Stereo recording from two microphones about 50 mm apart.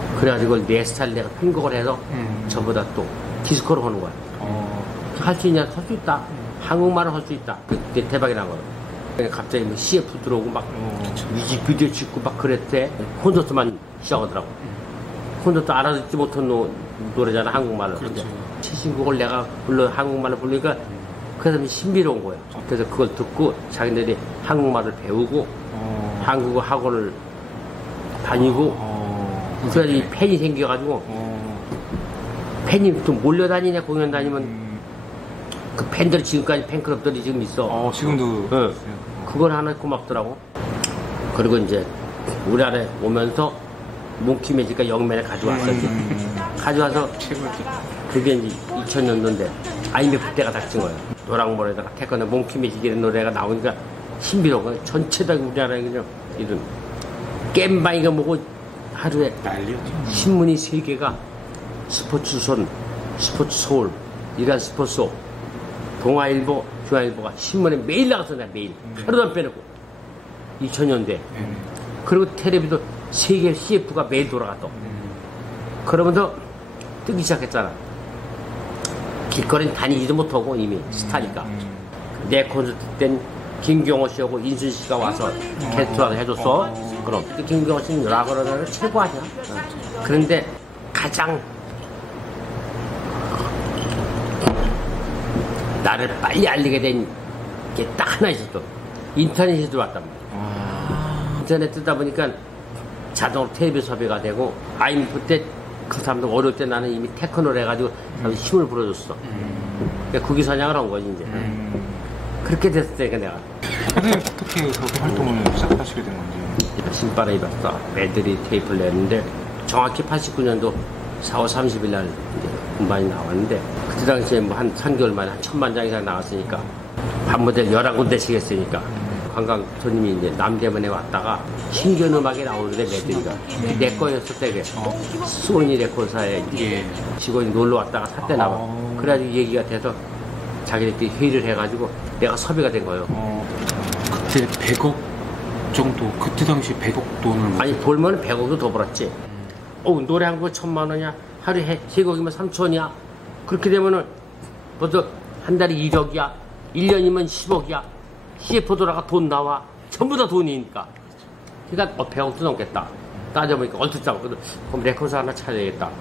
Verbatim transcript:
그래가지고 내 스타일 내가 편곡을 해서 음. 저보다 또 디스코로 하는 거야. 어. 할 수 있냐? 할 수 있다. 음. 한국말은 할 수 있다. 그게 대박이 난 거야. 갑자기 뭐 씨에프 들어오고 막 어. 뮤직비디오 찍고 막 그랬대. 콘서트만 시작하더라고. 음. 콘서트 알아듣지 못한 노, 노래잖아, 한국말을. 그렇죠. 최신곡을 내가 불러, 한국말을 부르니까 음. 그 사람이 신비로운 거야. 그래서 그걸 듣고 자기들이 한국말을 배우고 어. 한국어 학원을 다니고 어. 그래서 이 팬이 생겨가지고 어. 팬이 좀 몰려다니냐 공연 다니면 음. 그 팬들이 지금까지 팬클럽들이 지금 있어. 어, 지금도. 응. 그걸 하나 고맙더라고. 그리고 이제 우리나라에 오면서 몽키 매직과 영맨을 가져왔었지. 음. 가져와서 그게 이제 이천 년도인데 아이엠에프 때가 닥친 거예요. 노랑머리에다가 태권도 몽키 매직이라는 노래가 나오니까 신비로운 거야. 전체 다 우리나라에 그냥 이런 겜방이가 뭐고 하루에 난리였죠. 신문이 세 개가 스포츠손, 스포츠서울, 이란 스포츠, 동아일보, 중앙일보가 신문에 매일 나갔었나 매일. 음. 하루도 안 빼놓고. 이천 년대. 음. 그리고 텔레비도 세 개 씨에프가 매일 돌아갔어. 음. 그러면서 뜨기 시작했잖아. 길거리는 다니지도 못하고 이미 음. 스타니까. 음. 내 콘서트 땐 김경호 씨하고 인순 씨가 와서 음. 캐스트를 해줬어. 음. 그럼 김경호 씨는 락으로는 최고 아니야. 음. 그런데 가장 나를 빨리 알리게 된 게 딱 하나 있었어. 인터넷이 들어왔단 말이야. 아... 인터넷 뜨다 보니까 자동으로 텔레비전 섭외가 되고 아이엠에프 때 그 사람들 어려울 때 나는 이미 테크노를 해가지고 음. 힘을 불어줬어. 음. 그러니까 국위 선양을 한 거지 이제. 음. 그렇게 됐을 때니까 내가. 근데 어떻게 그렇게 활동을 음. 시작하시게 된 건지. 신바라 입었어. 애들이 테이프를 냈는데 정확히 팔십구 년도 사월 삼십일 날 이제 음반이 나왔는데 그때 당시에 뭐 한 삼 개월 만에 한 천만 장 이상 나왔으니까 밤무대 열한 군데씩 했으니까 음. 관광 손님이 이제 남대문에 왔다가 신기한 음악이 나오는데 매들이가 내 거였을 때 어. 소니 레코드사에 예. 직원이 놀러 왔다가 샀대 나봐. 어. 그래가지고 얘기가 돼서 자기들끼리 회의를 해가지고 내가 섭외가 된 거예요. 어. 그때 백억 정도 그때 당시 백억 돈을 아니 벌면 백억도 더 벌었지. 음. 어 노래 한 곡 천만 원이야. 하루에 세 곡이면 삼천이야. 그렇게 되면은 벌써 한 달에 일억이야. 일 년이면 십억이야. 씨에프 돌아가 돈 나와. 전부 다 돈이니까. 그러니까 어, 백억도 넘겠다. 따져보니까 얼핏 잡고 그럼 레코드 하나 찾아야겠다.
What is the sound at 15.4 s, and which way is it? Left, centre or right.
Speech, right.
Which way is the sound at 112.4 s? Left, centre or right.
Right.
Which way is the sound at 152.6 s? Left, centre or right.
Right.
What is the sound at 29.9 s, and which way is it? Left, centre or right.
A man's voice, right.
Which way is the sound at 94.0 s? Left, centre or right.
Centre.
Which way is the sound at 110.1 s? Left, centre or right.
Right.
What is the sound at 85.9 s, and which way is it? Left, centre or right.
A man's voice, right.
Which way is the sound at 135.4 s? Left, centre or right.
Right.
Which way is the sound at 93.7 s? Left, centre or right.
Right.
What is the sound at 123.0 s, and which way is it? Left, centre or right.
Speech, centre.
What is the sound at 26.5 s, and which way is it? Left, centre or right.
A man's voice, right.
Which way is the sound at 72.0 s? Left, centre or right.
Right.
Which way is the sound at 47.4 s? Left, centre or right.
Centre.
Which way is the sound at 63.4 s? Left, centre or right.
Right.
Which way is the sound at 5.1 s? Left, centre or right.
Right.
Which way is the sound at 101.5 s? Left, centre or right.
Right.